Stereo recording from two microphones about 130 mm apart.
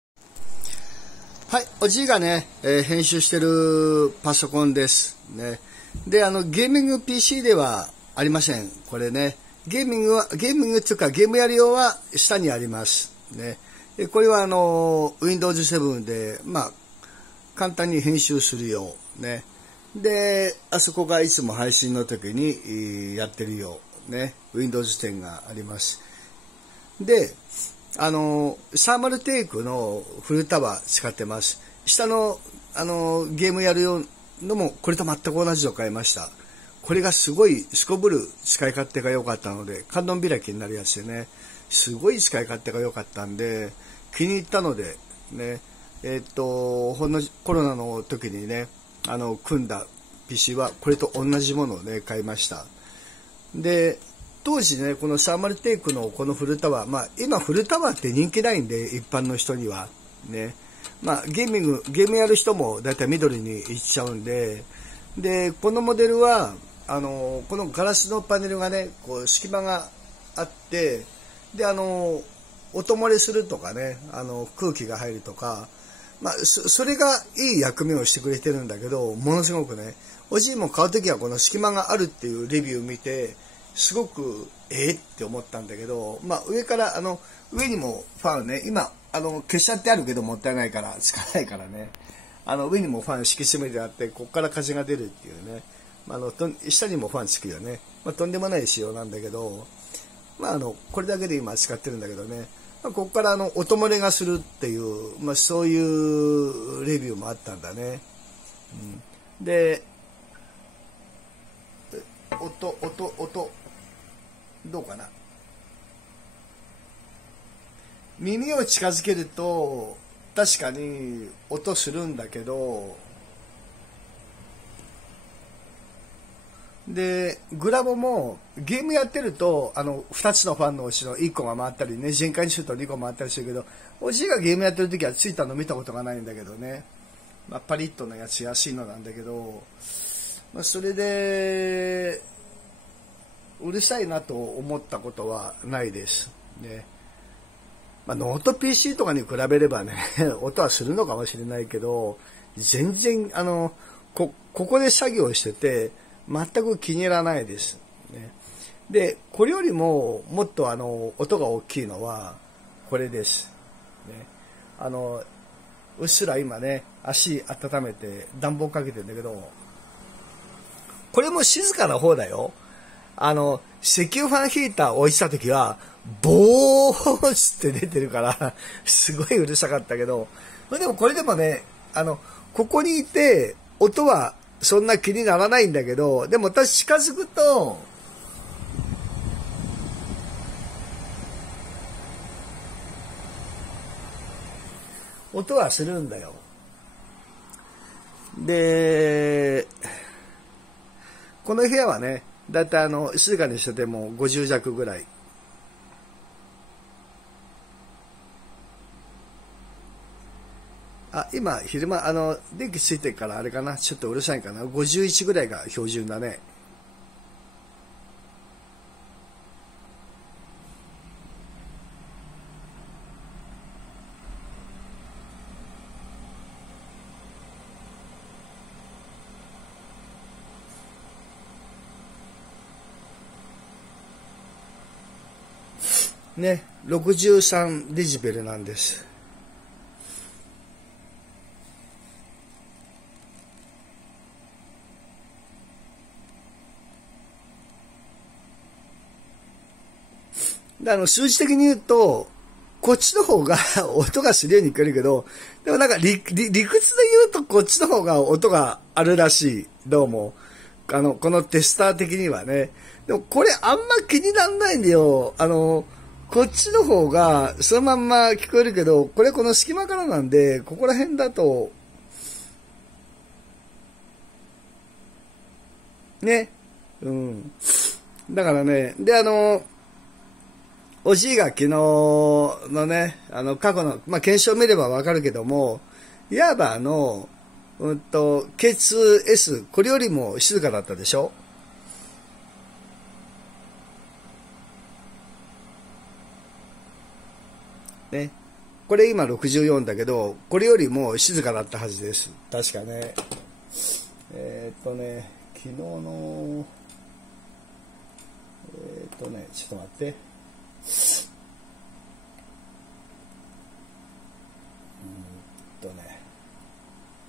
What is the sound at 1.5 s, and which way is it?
Speech, 5° right (ahead or behind).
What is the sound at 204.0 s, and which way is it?
A man's voice, 10° right (ahead or behind).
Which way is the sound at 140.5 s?
15° left (ahead or behind).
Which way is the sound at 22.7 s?
15° right (ahead or behind).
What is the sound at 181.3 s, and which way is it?
Speech, centre (ahead or behind).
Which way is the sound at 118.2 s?
Centre (ahead or behind).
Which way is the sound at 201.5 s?
10° right (ahead or behind).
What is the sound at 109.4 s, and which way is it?
Speech, 5° right (ahead or behind).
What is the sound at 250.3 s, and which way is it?
Speech, centre (ahead or behind).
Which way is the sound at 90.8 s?
15° left (ahead or behind).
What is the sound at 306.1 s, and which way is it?
Speech, 30° right (ahead or behind).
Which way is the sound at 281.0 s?
Centre (ahead or behind).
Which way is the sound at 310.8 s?
30° right (ahead or behind).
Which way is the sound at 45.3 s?
15° right (ahead or behind).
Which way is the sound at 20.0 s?
20° right (ahead or behind).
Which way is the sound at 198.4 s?
20° left (ahead or behind).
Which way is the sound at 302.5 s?
25° right (ahead or behind).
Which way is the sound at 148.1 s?
10° left (ahead or behind).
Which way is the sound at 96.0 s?
5° right (ahead or behind).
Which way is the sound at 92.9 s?
Centre (ahead or behind).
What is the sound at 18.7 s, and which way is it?
Speech, centre (ahead or behind).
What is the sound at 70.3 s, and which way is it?
A man's voice, centre (ahead or behind).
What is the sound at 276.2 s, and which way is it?
Speech, centre (ahead or behind).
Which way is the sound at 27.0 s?
25° right (ahead or behind).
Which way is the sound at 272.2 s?
Centre (ahead or behind).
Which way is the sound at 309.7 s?
35° right (ahead or behind).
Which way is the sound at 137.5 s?
5° left (ahead or behind).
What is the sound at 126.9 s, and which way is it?
A man's voice, centre (ahead or behind).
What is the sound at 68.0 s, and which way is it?
A man's voice, 15° right (ahead or behind).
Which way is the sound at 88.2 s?
10° left (ahead or behind).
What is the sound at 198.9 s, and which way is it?
Speech, centre (ahead or behind).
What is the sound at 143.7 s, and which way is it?
A man's voice, 10° left (ahead or behind).